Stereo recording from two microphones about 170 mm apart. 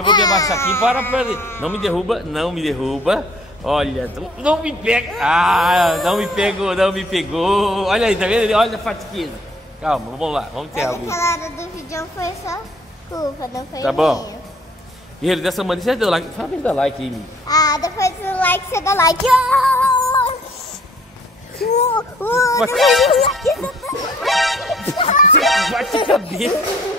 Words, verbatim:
Vou me abaixar aqui para, para... Não me derruba, não me derruba. Olha, não me pega. Ah, não me pegou, não me pegou. Olha aí, tá vendo? Olha a fatiquinha. Calma, vamos lá, vamos enterrar o vídeo. Aquela hora do vídeo foi só culpa, não foi Tá bom. Minha. Guerreiro, dessa maneira, você deu like. Fala pra dar like aí, menino. Ah, depois do like, você dá like. Oh! Oh! Oh! Bate a cabeça.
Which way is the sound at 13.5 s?
20° left (ahead or behind).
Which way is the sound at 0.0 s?
25° left (ahead or behind).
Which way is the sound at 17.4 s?
20° left (ahead or behind).